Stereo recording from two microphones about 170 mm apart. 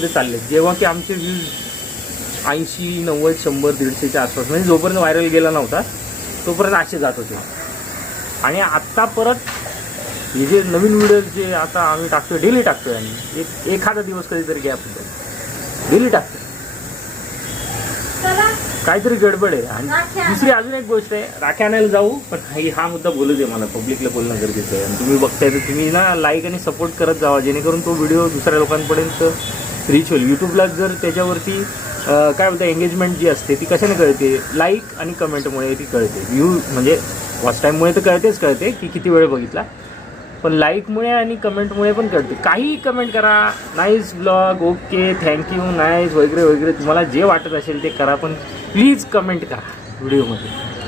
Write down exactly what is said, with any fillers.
चालले, जेव्हा की आमचे व्ह्यूज ऐंशी नव्वद शंभर दीडशेच्या आसपास, म्हणजे जोपर्यंत व्हायरल गेला नव्हता तोपर्यंत असे जात होते. आणि आत्ता परत हे जे नवीन व्हिडिओ जे आता आम्ही टाकतोय, डेली टाकतोय, आणि एक एखादा दिवस कधीतरी गॅप होतो, डेली टाकतोय, काहीतरी गडबड आहे. आणि दुसरी अजून एक गोष्ट आहे, राख्या आणायला जाऊ, पण हा मुद्दा बोलू दे मला, पब्लिकला बोलणं गरजेचं आहे. आणि तुम्ही बघताय तर तुम्ही ना लाईक आणि सपोर्ट करत जावा, जेणेकरून तो व्हिडिओ दुसऱ्या लोकांपर्यंत रीच होईल. यूट्यूबला जर त्याच्यावरती काय बोलतं एंगेजमेंट जी असते ती कशाने कळते, लाईक आणि कमेंटमुळे ती कळते. व्ह्यू म्हणजे वॉच टाईममुळे तर कळतेच कळते की किती वेळ बघितला, पण लाईकमुळे आणि कमेंटमुळे पण कळते. काही कमेंट करा, nice blog, okay, thank you, nice वगैरे वगैरे, तुम्हाला जे वाटत असेल ते करा, पण प्लीज कमेंट करा व्हिडिओमध्ये.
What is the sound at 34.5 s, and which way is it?
Speech, 15° left (ahead or behind).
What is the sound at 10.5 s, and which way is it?
Speech, 15° left (ahead or behind).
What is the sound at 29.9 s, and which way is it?
Speech, 15° left (ahead or behind).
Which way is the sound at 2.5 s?
20° left (ahead or behind).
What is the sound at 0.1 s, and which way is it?
Speech, 20° left (ahead or behind).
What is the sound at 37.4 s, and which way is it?
Speech, 10° left (ahead or behind).